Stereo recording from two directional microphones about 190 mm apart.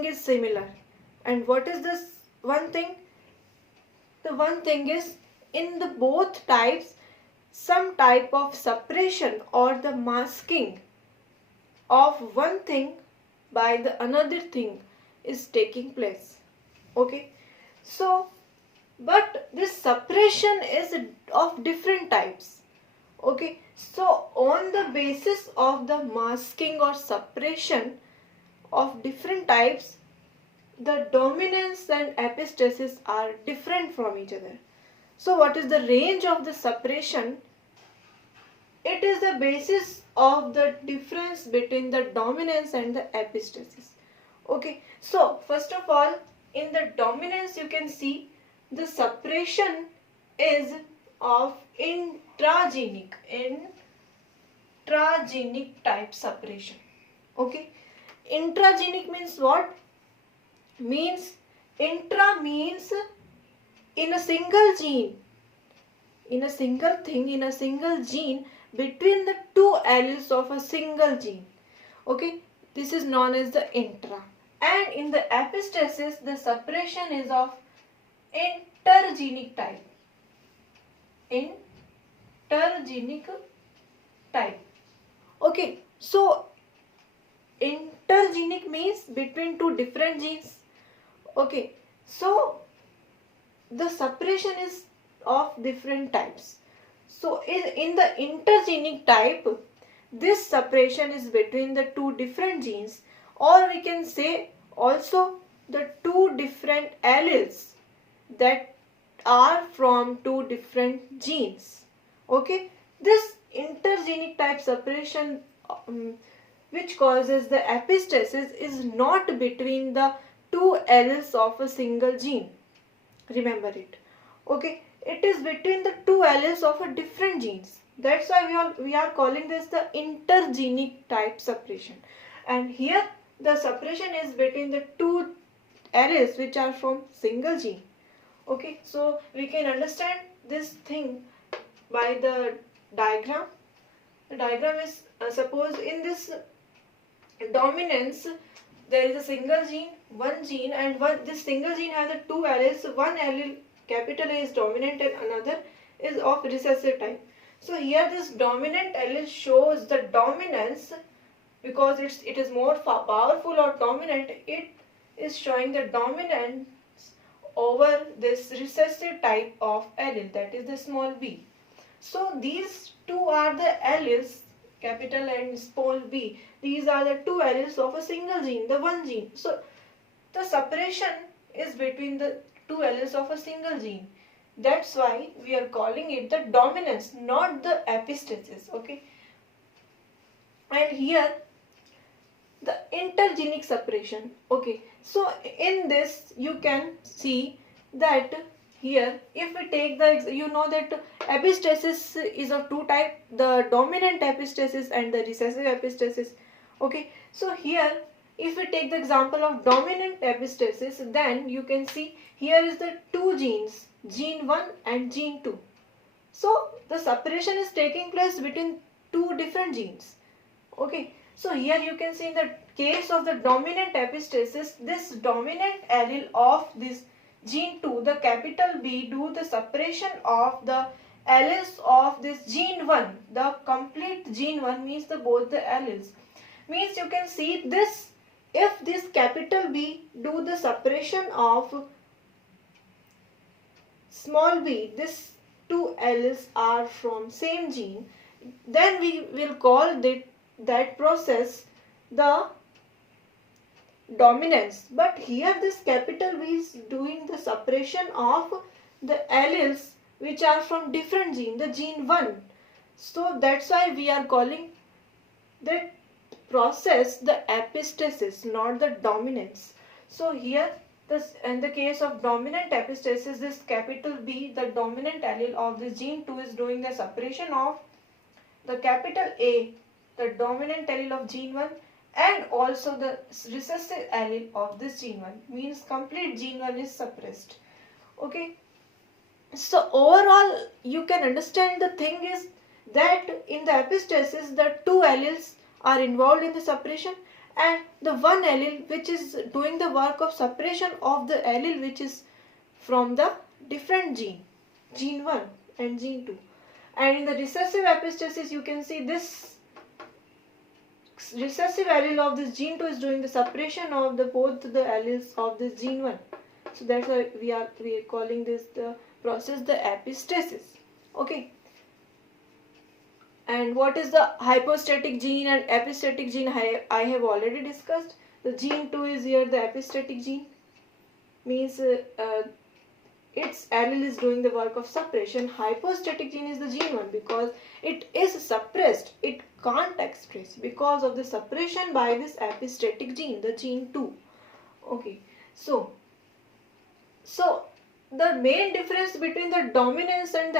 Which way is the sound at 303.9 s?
20° left (ahead or behind).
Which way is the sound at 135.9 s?
20° left (ahead or behind).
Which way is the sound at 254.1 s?
20° left (ahead or behind).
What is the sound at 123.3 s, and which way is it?
Speech, 15° left (ahead or behind).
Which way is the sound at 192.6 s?
10° left (ahead or behind).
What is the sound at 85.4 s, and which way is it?
A woman's voice, 25° left (ahead or behind).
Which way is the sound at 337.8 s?
20° left (ahead or behind).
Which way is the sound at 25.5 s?
20° left (ahead or behind).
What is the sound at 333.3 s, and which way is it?
Speech, 15° left (ahead or behind).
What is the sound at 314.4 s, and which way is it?
Speech, 15° left (ahead or behind).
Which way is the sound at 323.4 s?
15° left (ahead or behind).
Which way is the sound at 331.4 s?
15° left (ahead or behind).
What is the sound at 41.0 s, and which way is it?
A woman's voice, 25° left (ahead or behind).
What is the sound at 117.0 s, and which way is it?
Speech, 10° left (ahead or behind).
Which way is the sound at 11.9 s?
15° left (ahead or behind).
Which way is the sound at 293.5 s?
20° left (ahead or behind).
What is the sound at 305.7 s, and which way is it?
Speech, 15° left (ahead or behind).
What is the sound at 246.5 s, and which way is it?
A woman's voice, 20° left (ahead or behind).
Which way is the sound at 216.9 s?
15° left (ahead or behind).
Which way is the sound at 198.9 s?
10° left (ahead or behind).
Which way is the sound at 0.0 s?
15° left (ahead or behind).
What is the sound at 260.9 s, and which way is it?
A woman's voice, 20° left (ahead or behind).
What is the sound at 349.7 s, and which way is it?
A woman's voice, 25° left (ahead or behind).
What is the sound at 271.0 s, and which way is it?
A woman's voice, 15° left (ahead or behind).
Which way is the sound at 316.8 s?
15° left (ahead or behind).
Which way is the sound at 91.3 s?
15° left (ahead or behind).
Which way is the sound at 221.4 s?
10° left (ahead or behind).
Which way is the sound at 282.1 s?
15° left (ahead or behind).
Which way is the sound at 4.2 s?
20° left (ahead or behind).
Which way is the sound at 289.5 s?
15° left (ahead or behind).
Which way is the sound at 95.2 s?
10° left (ahead or behind).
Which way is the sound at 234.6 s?
15° left (ahead or behind).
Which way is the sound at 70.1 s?
15° left (ahead or behind).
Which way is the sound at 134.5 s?
30° left (ahead or behind).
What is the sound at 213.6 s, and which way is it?
Speech, 20° left (ahead or behind).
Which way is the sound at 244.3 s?
20° left (ahead or behind).